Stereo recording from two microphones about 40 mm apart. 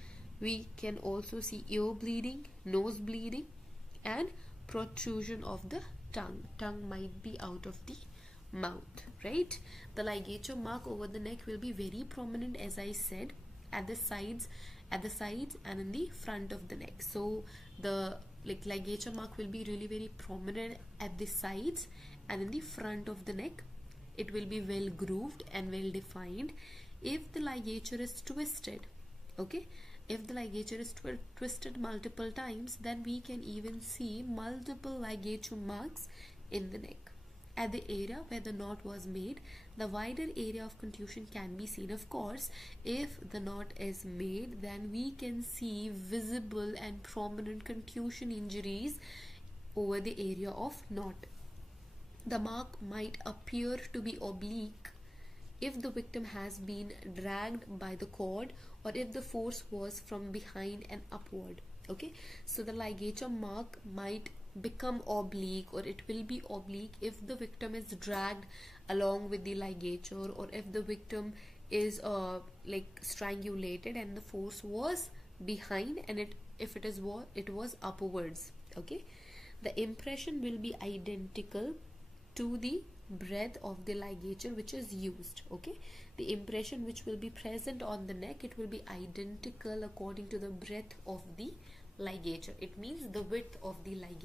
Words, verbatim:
We can also see ear bleeding, nose bleeding, and protrusion of the tongue. Tongue might be out of the mouth, right? The ligature mark over the neck will be very prominent, as I said, at the sides, at the sides and in the front of the neck. So the like ligature mark will be really very prominent at the sides and in the front of the neck. It will be well grooved and well defined. If the ligature is twisted, okay, if the ligature is tw twisted multiple times, then we can even see multiple ligature marks in the neck. At the area where the knot was made, the wider area of contusion can be seen. Of course, if the knot is made, then we can see visible and prominent contusion injuries over the area of knot. The mark might appear to be oblique if the victim has been dragged by the cord or if the force was from behind and upward. Okay, so the ligature mark might become oblique, or it will be oblique if the victim is dragged along with the ligature, or if the victim is uh, like strangulated and the force was behind and it if it is what it was upwards. Okay, the impression will be identical to the breadth of the ligature which is used. Okay, the impression which will be present on the neck, it will be identical according to the breadth of the ligature. It means the width of the ligature.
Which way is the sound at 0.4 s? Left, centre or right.
Left.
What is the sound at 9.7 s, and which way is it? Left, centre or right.
A woman's voice, centre.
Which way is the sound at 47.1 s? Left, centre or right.
Centre.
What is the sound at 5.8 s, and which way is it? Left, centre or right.
A woman's voice, centre.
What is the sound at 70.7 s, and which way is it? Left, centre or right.
A woman's voice, centre.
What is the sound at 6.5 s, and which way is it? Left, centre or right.
A woman's voice, left.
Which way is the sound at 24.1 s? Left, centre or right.
Centre.